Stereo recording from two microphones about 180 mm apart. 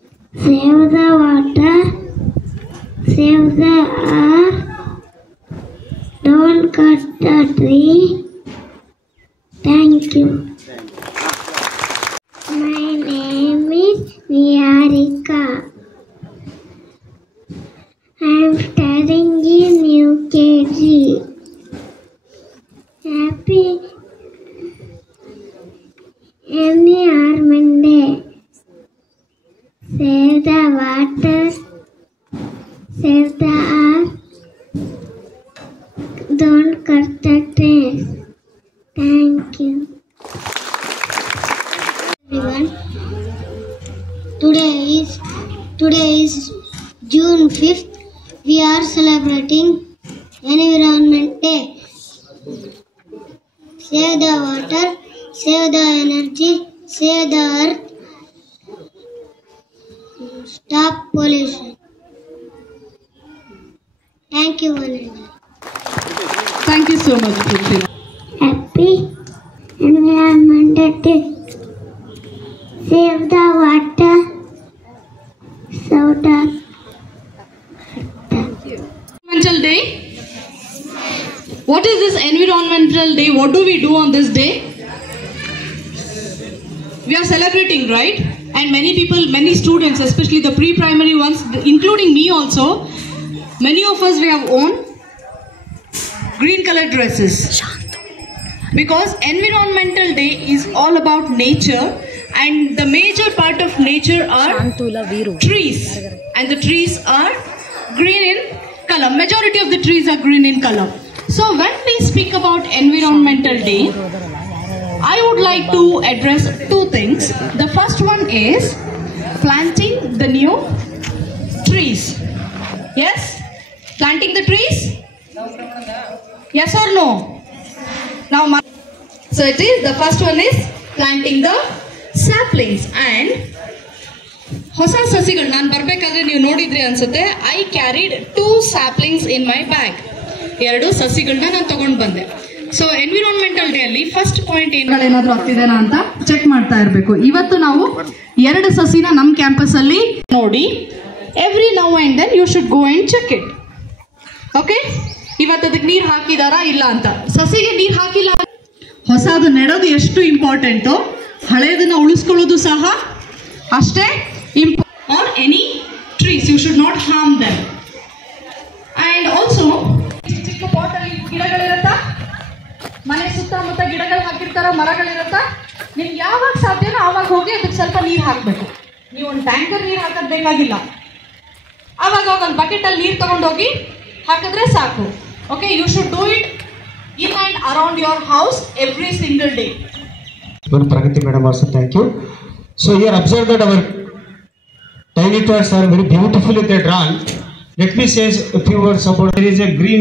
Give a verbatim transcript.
Save the water, save the earth, don't cut the tree. Thank you. My name is Niharika. I am studying in U K G. Happy Environment Day. Save the water, save the earth, don't cut the trees. Thank you. Everyone, today is today is June fifth. We are celebrating Environment Day. Save the water, save the energy, save the earth, stop pollution. Thank you, Vanessa. Thank you so much, Prithila. Happy Environment Day. Save the water, save the Environmental Day. What is this Environmental Day? What do we do on this day? We are celebrating, right? And many people, many students, especially the pre-primary ones, including me also, many of us, we have worn green colored dresses. Because Environmental Day is all about nature, and the major part of nature are trees. And the trees are green in color. Majority of the trees are green in color. So when we speak about Environmental Day, I would like to address two things. The first one is planting the new trees. Yes? Planting the trees? Yes or no? Now, so it is, the first one is planting the saplings. And ಹೊಸ ಸಸಿಗಳು ನಾನು ಬರಬೇಕಾದ್ರೆ ನೀವು ನೋಡಿದ್ರಿ ಅನ್ಸುತ್ತೆ, I carried two saplings in my bag. ಎರಡು ಸಸಿಗಳನ್ನ ನಾನು ತಗೊಂಡು ಬಂದೆ. ಸೊ ಎನ್ವಿರಾನ್ಮೆಂಟಲ್ ಡೇ ಅಲ್ಲಿ ಫಸ್ಟ್ ಪಾಯಿಂಟ್ ಏನಾದ್ರು ಹತ್ತಿದೇನಾ ಅಂತ ಚೆಕ್ ಮಾಡ್ತಾ ಇರಬೇಕು. ಇವತ್ತು ನಾವು ಎರಡು ಸಸಿನ ನಮ್ಮ ಕ್ಯಾಂಪಸ್ ಅಲ್ಲಿ ನೋಡಿ, every now and then you should go and check it. Okay, ಇವತ್ತು ಅದಕ್ಕೆ ನೀರು ಹಾಕಿದಾರಾ ಇಲ್ಲ ಅಂತ. ಸಸಿಗೆ ನೀರು ಹಾಕಿಲ್ಲ, ಹೊಸದು ನೆಡೋದು ಎಷ್ಟು ಇಂಪಾರ್ಟೆಂಟು, ಹಳೆಯದನ್ನ ಉಳಿಸ್ಕೊಳ್ಳೋದು ಸಹ ಅಷ್ಟೇ important. R any trees you should not harm them. And also ಚಿಕ್ಕ ಪಾಟ್ ಅಲ್ಲಿ ಗಿಡಗಳಿರುತ್ತಾ, ಮನೆ ಸುತ್ತಮುತ್ತ ಗಿಡಗಳು ಹಾಕಿರ್ತಾರ, ಮರಗಳಿರುತ್ತಾ, ನಿಮ್ಗೆ ಯಾವಾಗ ಸಾಧ್ಯನೋ ಆವಾಗ ಹೋಗಿ ಅದಕ್ಕೆ ಸ್ವಲ್ಪ ನೀರು ಹಾಕಬೇಕು. ನೀವು ಒಂದು ಟ್ಯಾಂಕರ್ ನೀರು ಹಾಕೋದು ಬೇಕಾಗಿಲ್ಲ, ಆವಾಗ ಒಂದು ಬಕೆಟ್ ಅಲ್ಲಿ ನೀರು ತಗೊಂಡೋಗಿ ಹಾಕಿದ್ರೆ ಸಾಕು. Okay, you should do it in and around your house every single day. Pragati madam also thank you. So here observe that our tiny toys are very beautifully they drawn. Let me say a few words about. There is a green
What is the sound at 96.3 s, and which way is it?
A woman's voice, 85° right.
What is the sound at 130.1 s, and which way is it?
A woman's voice, centre (ahead or behind).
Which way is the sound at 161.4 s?
15° right (ahead or behind).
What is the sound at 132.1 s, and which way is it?
A woman's voice, 70° left (ahead or behind).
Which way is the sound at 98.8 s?
80° right.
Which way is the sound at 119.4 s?
30° right (ahead or behind).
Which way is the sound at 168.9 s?
70° left (ahead or behind).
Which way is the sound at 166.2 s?
75° left (ahead or behind).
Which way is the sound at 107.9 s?
90° right.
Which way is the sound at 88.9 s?
40° right (ahead or behind).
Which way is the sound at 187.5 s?
10° left (ahead or behind).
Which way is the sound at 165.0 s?
70° left (ahead or behind).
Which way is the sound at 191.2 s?
5° left (ahead or behind).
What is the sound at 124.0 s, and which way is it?
A woman's voice, 15° right (ahead or behind).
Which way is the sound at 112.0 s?
35° right (ahead or behind).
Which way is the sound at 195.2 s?
10° left (ahead or behind).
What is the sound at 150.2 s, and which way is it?
A woman's voice, 35° right (ahead or behind).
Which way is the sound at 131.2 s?
50° left (ahead or behind).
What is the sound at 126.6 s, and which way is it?
A woman's voice, 15° right (ahead or behind).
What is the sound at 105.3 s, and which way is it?
A woman's voice, 40° right (ahead or behind).